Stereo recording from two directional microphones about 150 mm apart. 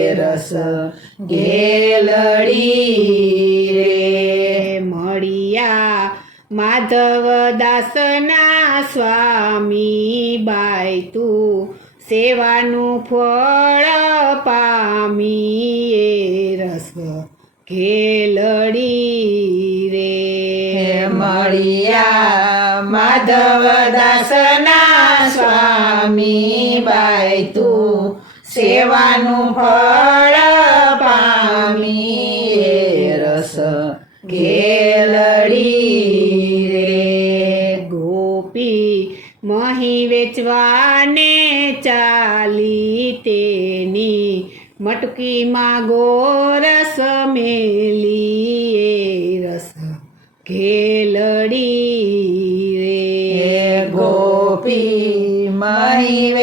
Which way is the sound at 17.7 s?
50° right (ahead or behind).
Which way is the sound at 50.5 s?
50° right (ahead or behind).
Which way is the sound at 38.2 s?
50° right (ahead or behind).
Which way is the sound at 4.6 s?
55° right (ahead or behind).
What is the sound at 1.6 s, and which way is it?
Music, 30° right (ahead or behind).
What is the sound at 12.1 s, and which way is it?
Mantra, 50° right (ahead or behind).